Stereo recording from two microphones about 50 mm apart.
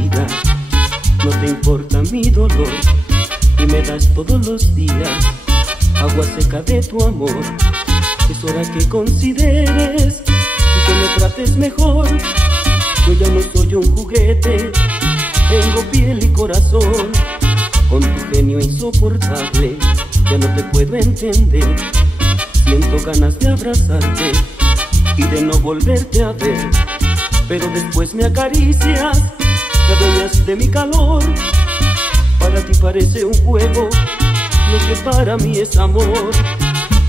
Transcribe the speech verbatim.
vida, no te importa mi dolor y me das todos los días agua seca de tu amor. Es hora que consideres y que me trates mejor. Yo ya no soy un juguete, tengo piel y corazón. Con tu genio insoportable ya no te puedo entender. Siento ganas de abrazarte y de no volverte a ver, pero después me acaricias, te adueñas de mi calor. Para ti parece un juego, lo que para mí es amor.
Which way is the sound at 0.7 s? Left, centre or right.
Right.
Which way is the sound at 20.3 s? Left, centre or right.
Right.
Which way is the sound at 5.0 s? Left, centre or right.
Right.